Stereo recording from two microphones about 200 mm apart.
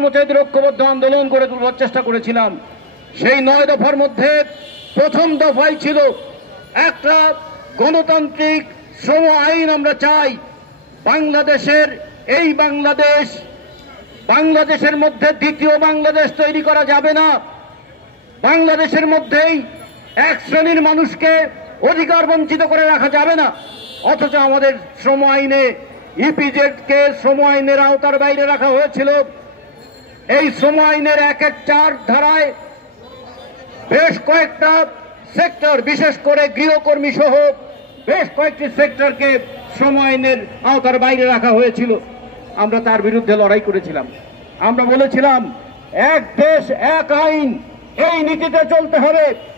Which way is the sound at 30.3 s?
50° right (ahead or behind).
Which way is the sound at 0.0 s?
60° right (ahead or behind).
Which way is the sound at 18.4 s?
55° right (ahead or behind).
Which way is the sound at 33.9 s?
50° right (ahead or behind).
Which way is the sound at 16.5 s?
55° right (ahead or behind).